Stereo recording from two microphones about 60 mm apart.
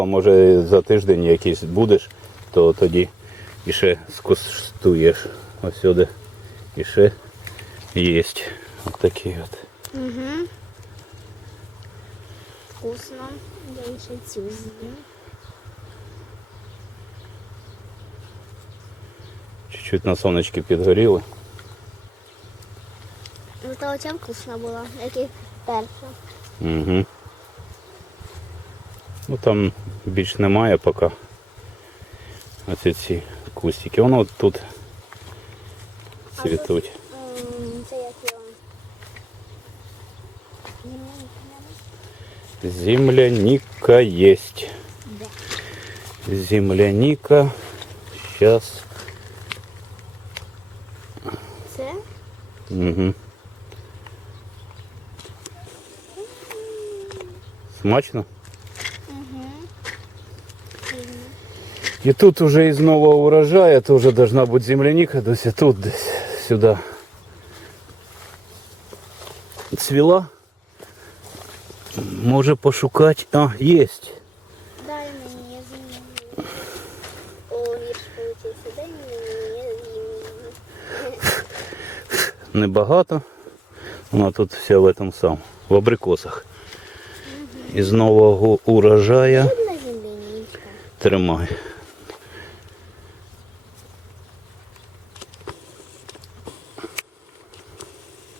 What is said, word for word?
А може за тиждень якийсь будеш, то тоді іще скуштуєш. Ось сюди іще є. Ось такі от. Угу. Вкусно. Я ще цю з'їм. Чуть-чуть на сонечки підгоріли. Это очень вкусно было, як перше. Угу. Ну там більш немає поки. Оці ці кустики. Воно тут цвітуть. Це як його? Земляніка є. Де? Земляніка. Зараз. Це? Угу. Смачно? Угу. І тут уже із нового урожаю, то вже должна бути земляника, десь тут, десь сюди цвіла. Може пошукати. А, є. Дай мені, я зім'ю. О, вірш получився. Дай мені, я зім'ю. Небагато. Вона тут вся в этом самом, в абрикосах. Із нового урожаю. Тримай.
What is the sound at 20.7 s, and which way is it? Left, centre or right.
Speech, right.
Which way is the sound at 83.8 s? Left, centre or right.
Right.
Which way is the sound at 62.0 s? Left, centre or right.
Right.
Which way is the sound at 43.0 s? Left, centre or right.
Centre.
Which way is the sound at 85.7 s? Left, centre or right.
Centre.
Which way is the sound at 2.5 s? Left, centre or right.
Right.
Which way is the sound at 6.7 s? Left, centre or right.
Right.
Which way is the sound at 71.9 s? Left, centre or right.
Right.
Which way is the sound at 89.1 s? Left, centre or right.
Right.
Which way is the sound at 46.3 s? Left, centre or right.
Right.